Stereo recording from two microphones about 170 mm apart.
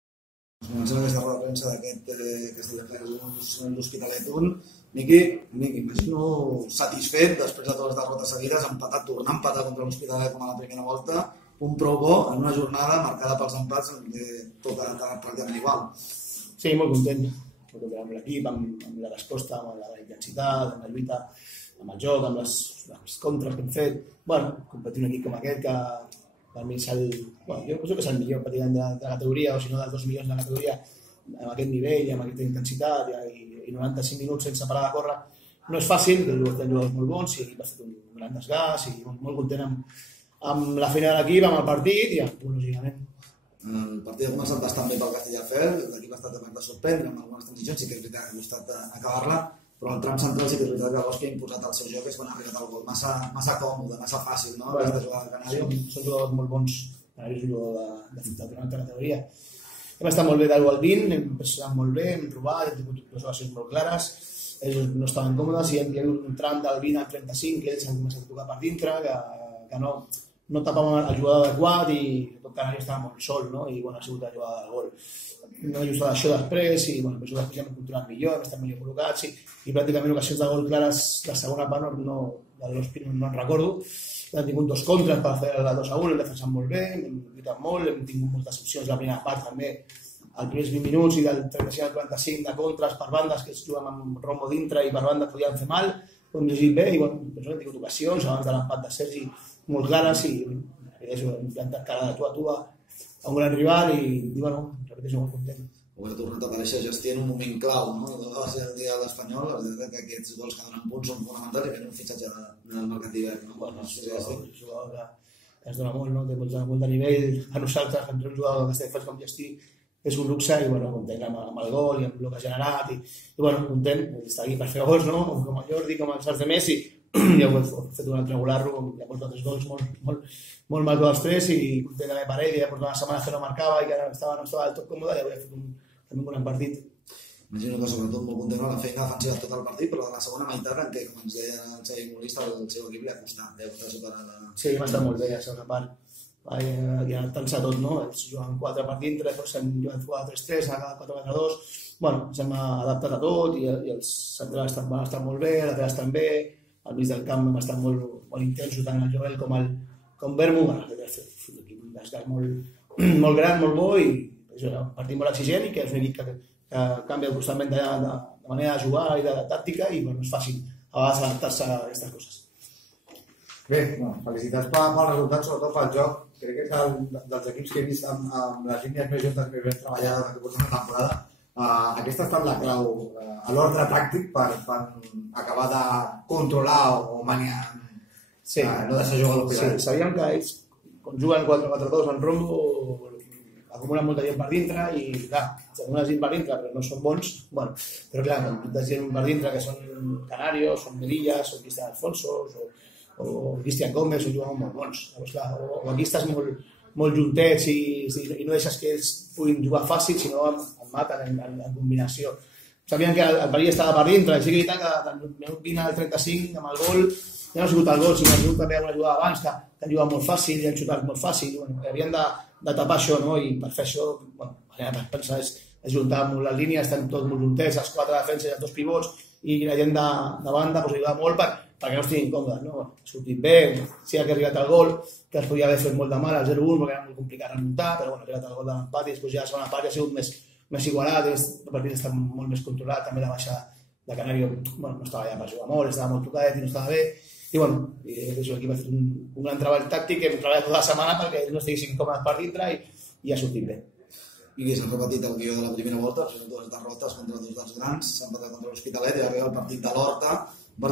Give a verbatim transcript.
Comencem aquesta roda de premsa d'aquest de l'Hospitalet un. Miqui, m'imagino satisfet després de totes les derrotes seguides, empatat, tornar a empatar contra l'Hospitalet com a la primera volta, un prou bo en una jornada marcada pels empats tota pràcticament igual. Sí, molt content. Molt content amb l'equip, amb la resposta, amb la intensitat, amb la lluita, amb el joc, amb les contres que hem fet. Bueno, competir un equip com aquest que per mi és el... Bueno, jo penso que és el millor pràcticament de la categoria, o si no dels dos millors de la categoria, amb aquest nivell, amb aquesta intensitat i noranta-cinc minuts sense parar de córrer. No és fàcil, que els jugadors molt bons, i l'equip ha fet un gran desgast i molt content amb la feina de l'equip, amb el partit i amb punt, lògicament. El partit ha començat bastant bé pel Castelldefels, l'equip ha estat de sorprendre amb algunes transicions, sí que és veritat que ha costat acabar-la, però el tram central sí que és veritat que Bosch ha imposat el seu joc, és quan ha arribat el gol massa còmode, massa fàcil, no? Aquesta jugada de Canario. Són jugadors molt bons, Canario és un jugador de alta categoria. Hem estat molt bé del gol vint, hem pressionat molt bé, hem robat, hem tingut dues ocasions molt clares, ells no estaven còmodes i hem tingut un tram del vint al trenta-cinc, que ells han començat a tocar per dintre, que no tapàvem el jugador adequat i tot Canari estava molt sol, no? I ha sigut la jugada del gol. No he ajustat això després i després ja hem controlat millor, hem estat millor col·locats i pràcticament ocasions de gol clares la segona part no en recordo. Hem tingut dos contres per fer la dos a un, hem defensat molt bé, hem lluitat molt, hem tingut moltes opcions la primera part també, als primers vint minuts i del trenta-cinc al quaranta-cinc de contres per bandes que es juguen amb Romo dintre i per banda podien fer mal, ho hem llegit bé i hem tingut ocasions abans de l'empat de Sergi molt clares i hem plantat cara de tu a tu a un gran rival i bueno, repeteixo molt content. Avui ha tornat a aparèixer Justí en un moment clau, no? Va ser el dia de l'Espanyol, la veritat que aquests gols que donen punts són fonamentals i fent un fitxatge del mercat d'hivern, no? Bueno, és un jugador que ens dona molt, no? Té molt de nivell a nosaltres, que un jugador que està com Justí és un luxe i bueno, content amb el gol i amb el que ha generat i bueno, content d'estar aquí per fer gols, no? Com el Jordi, com els arts de Messi i hem fet un altre regular-lo, hi ha portat tres gols molt mal els tres i content d'haver per ell, ja portat una setmana que no marcava i que no estava del tot còmode i avui ha fet un bon partit. Imagino que sobretot molt content amb la feina defensiva de tot el partit, però de la segona meitat en què, com ens deia el Xavi Molista, el seu equip li ha costat, eh? Sí, hem estat molt bé a la segona part. Hi ha tants a tot, no? Ells juguen quatre per dintre, després hem jugat tres tres, a quatre contra dos. Bueno, ens hem adaptat a tot i els centrals van estar molt bé, els laterals també, al mig del camp hem estat molt intensos, tant el Joel com el Vermo. Ha fet un desgast molt gran, molt bo i és un partit molt exigent i que és un equip que canvia constantment de manera de jugar i de tàctica i no és fàcil a vegades adaptar-se a aquestes coses. Bé, felicitats pel resultat, sobretot pel joc. Crec que és dels equips que he vist amb les línies més juntes més ben treballades que porten la temporada. Aquesta ha estat la clau a l'ordre tàctic per acabar de controlar o maniar, no deixar jugar l'Hospitalet. Sí, sabíem que ells, quan juguen quatre quatre dos en rombo, acumulen molta gent per dintre i, clar, si acumulen gent per dintre però no són bons, bueno, però clar, molta gent per dintre que són Canarios, són Melilla, són Cristian Alfonso o Cristian Gómez, o juguen molt bons. Llavors, clar, o aquí estàs molt juntets i no deixes que ells puguin jugar fàcil, sinó em maten en combinació. Sabien que el perill estava per dintre, així que del minut vint al trenta-cinc amb el gol, ja no ha sigut el gol, sinó ha sigut també una jugada abans, que han jugat molt fàcil i han xutat molt fàcil, havien de tapar això, i per fer això, per pensar, és juntar molt les línies, estem tots molt juntets, els quatre defenses i els dos pivots, i la gent de banda ajuda molt perquè no estiguin còmodes. Ha sortit bé, sí que ha arribat el gol, que es podia haver fet molt de mal, el zero un, perquè era molt complicat remuntar, però ha arribat el gol de l'empat i després ja la segona part ja ha sigut més igualat, el partit està molt més controlat, també la baixa de Canario no estava allà per jugar molt, estava molt tocadet i no estava bé, i bueno, l'equip ha fet un gran treball tàctic, hem treballat tota la setmana perquè ells no estiguessin còmodes per dintre i ha sortit bé. I que s'ha repetit el guió de la primera volta, dues derrotes contra dos dels grans, s'ha empatat contra l'Hospitalet i arriba el partit de l'Horta,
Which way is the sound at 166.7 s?
Centre (ahead or behind).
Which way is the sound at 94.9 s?
5° right (ahead or behind).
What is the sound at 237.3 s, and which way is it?
Speech, centre (ahead or behind).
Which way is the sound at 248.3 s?
Centre (ahead or behind).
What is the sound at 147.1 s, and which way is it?
Speech, centre (ahead or behind).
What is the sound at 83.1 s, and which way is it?
A man's voice, centre (ahead or behind).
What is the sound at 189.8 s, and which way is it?
A man's voice, centre (ahead or behind).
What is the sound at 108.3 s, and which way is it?
Music, 55° right (ahead or behind).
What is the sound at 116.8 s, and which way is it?
A man's voice, 5° right (ahead or behind).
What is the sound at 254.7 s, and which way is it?
A man's voice, 60° right (ahead or behind).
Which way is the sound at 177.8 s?
40° left (ahead or behind).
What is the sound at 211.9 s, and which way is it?
A man's voice, centre (ahead or behind).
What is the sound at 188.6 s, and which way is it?
A man's voice, 40° left (ahead or behind).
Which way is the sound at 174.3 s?
45° left (ahead or behind).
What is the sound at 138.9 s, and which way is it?
Speech, 60° right (ahead or behind).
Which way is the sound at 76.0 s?
5° right (ahead or behind).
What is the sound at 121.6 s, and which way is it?
A man's voice, 5° right (ahead or behind).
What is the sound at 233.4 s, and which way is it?
A man's voice, centre (ahead or behind).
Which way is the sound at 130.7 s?
Centre (ahead or behind).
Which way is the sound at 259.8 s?
55° right (ahead or behind).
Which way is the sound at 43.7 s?
60° right (ahead or behind).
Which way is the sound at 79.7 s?
Centre (ahead or behind).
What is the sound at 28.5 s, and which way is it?
Speech, centre (ahead or behind).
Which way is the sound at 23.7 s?
5° right (ahead or behind).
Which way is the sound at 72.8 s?
Centre (ahead or behind).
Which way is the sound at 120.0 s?
Centre (ahead or behind).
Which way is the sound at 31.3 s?
5° right (ahead or behind).